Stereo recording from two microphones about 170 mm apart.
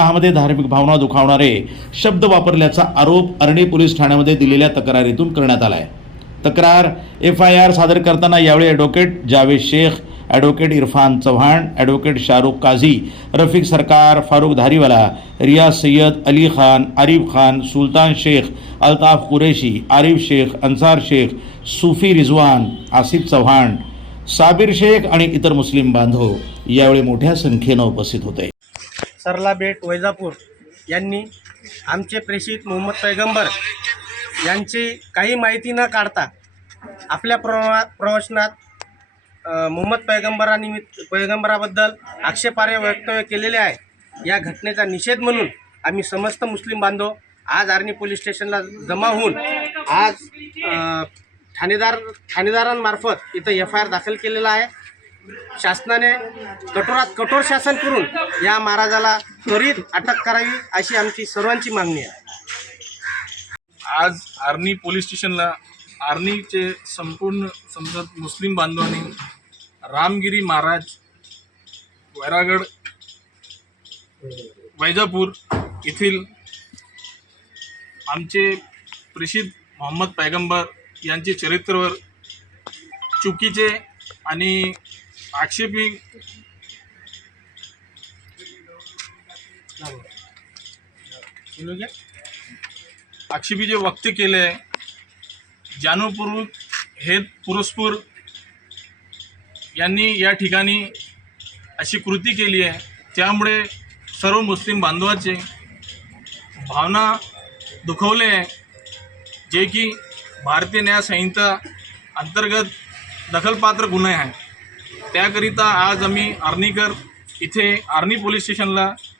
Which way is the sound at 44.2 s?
5° left (ahead or behind).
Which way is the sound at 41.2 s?
10° right (ahead or behind).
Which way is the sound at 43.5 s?
10° right (ahead or behind).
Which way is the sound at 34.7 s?
10° left (ahead or behind).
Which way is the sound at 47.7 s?
10° right (ahead or behind).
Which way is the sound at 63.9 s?
15° right (ahead or behind).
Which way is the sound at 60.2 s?
5° right (ahead or behind).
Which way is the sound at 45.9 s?
10° right (ahead or behind).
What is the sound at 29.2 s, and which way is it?
A man's voice, 10° left (ahead or behind).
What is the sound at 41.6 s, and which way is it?
A man's voice, 10° left (ahead or behind).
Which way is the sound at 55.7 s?
15° right (ahead or behind).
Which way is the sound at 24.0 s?
35° right (ahead or behind).